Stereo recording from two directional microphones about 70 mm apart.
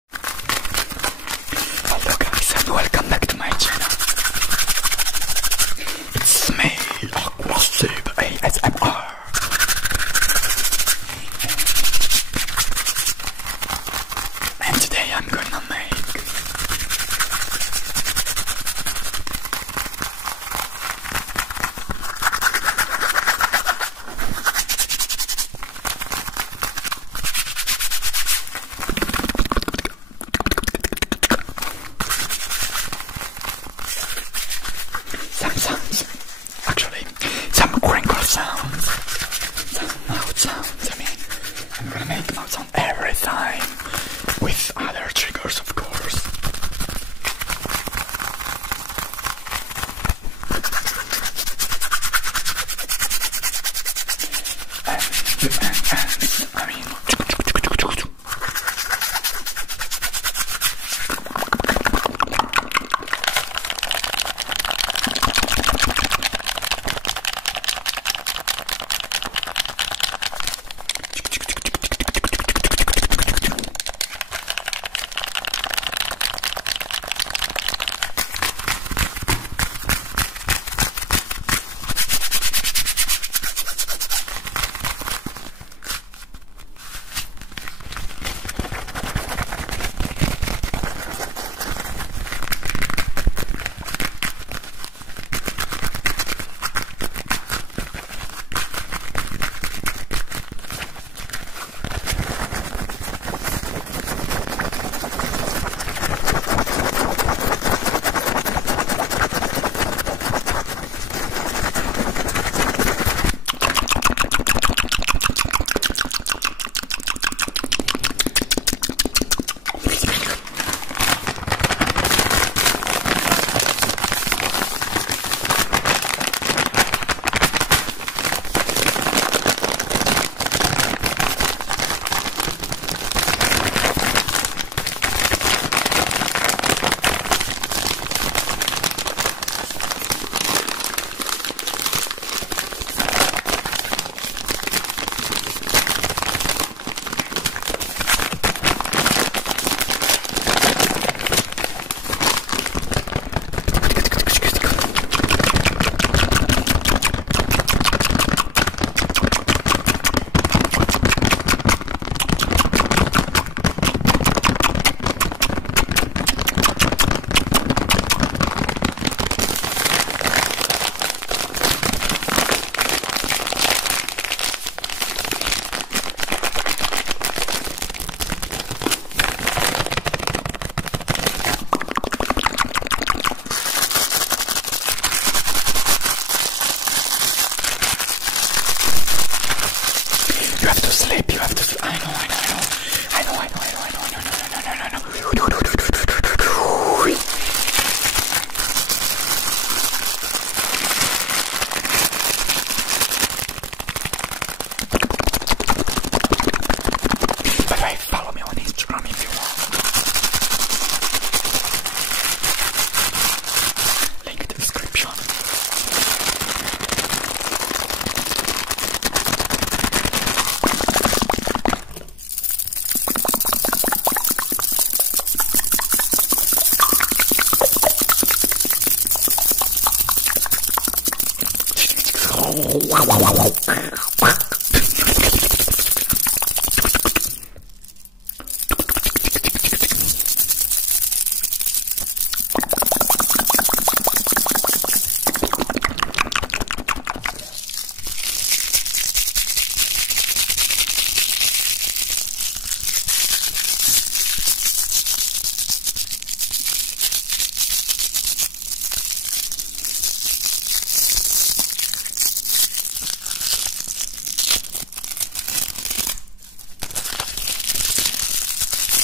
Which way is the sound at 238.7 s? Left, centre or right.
Centre.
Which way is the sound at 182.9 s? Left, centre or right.
Left.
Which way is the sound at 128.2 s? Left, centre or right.
Right.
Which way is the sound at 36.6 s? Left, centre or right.
Centre.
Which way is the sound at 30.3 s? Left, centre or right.
Left.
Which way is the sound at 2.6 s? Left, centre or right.
Left.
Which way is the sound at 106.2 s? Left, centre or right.
Left.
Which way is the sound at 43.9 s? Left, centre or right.
Left.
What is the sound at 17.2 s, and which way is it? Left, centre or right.
Rub, right.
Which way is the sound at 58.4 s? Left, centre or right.
Left.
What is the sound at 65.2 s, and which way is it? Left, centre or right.
Water, left.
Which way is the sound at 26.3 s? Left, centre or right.
Right.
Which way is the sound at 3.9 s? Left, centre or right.
Right.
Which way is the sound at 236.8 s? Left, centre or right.
Left.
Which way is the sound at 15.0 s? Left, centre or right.
Left.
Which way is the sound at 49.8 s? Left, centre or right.
Left.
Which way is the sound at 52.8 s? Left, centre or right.
Right.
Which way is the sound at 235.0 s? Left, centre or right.
Right.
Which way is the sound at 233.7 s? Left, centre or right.
Left.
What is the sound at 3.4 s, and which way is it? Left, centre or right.
Scratch, centre.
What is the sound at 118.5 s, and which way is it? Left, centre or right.
Engine, left.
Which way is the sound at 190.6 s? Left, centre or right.
Left.